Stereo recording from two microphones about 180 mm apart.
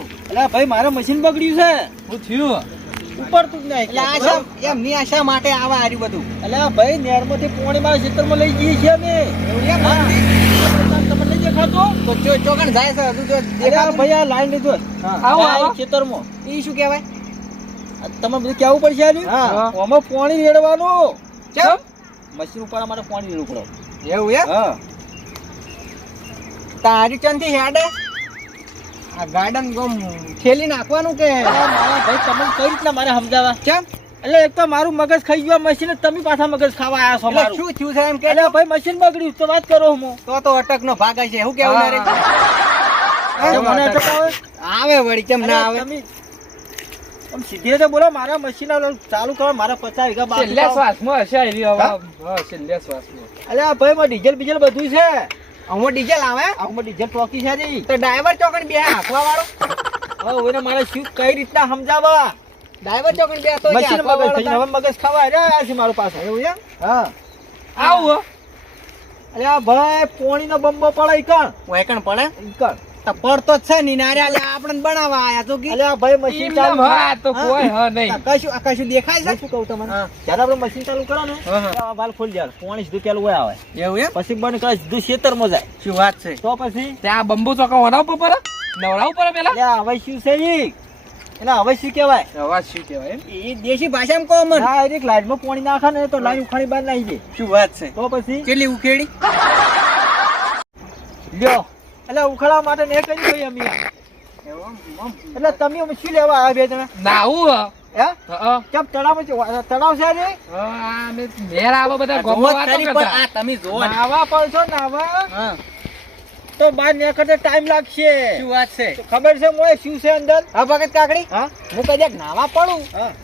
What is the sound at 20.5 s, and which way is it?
Speech, 10° right (ahead or behind).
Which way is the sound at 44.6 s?
10° right (ahead or behind).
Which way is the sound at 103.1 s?
10° right (ahead or behind).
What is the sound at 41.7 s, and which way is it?
Speech, 5° left (ahead or behind).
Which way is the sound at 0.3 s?
10° right (ahead or behind).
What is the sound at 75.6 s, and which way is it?
Speech, 40° right (ahead or behind).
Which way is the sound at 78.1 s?
15° right (ahead or behind).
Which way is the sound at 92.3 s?
5° left (ahead or behind).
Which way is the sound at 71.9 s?
15° right (ahead or behind).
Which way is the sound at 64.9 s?
25° right (ahead or behind).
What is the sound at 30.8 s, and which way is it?
Speech, 25° right (ahead or behind).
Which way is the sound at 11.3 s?
30° left (ahead or behind).